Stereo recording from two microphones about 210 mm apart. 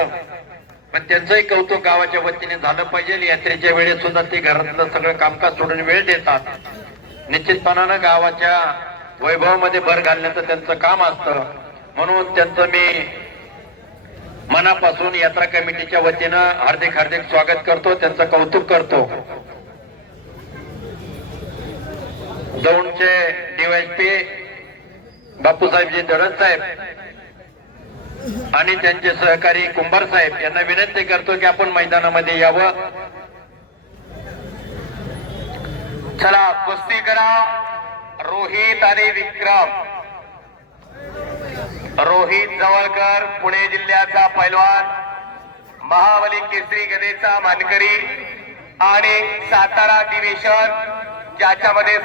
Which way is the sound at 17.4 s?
50° right (ahead or behind).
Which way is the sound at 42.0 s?
50° right (ahead or behind).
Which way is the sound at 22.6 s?
50° right (ahead or behind).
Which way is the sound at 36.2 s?
50° right (ahead or behind).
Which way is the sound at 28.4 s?
55° right (ahead or behind).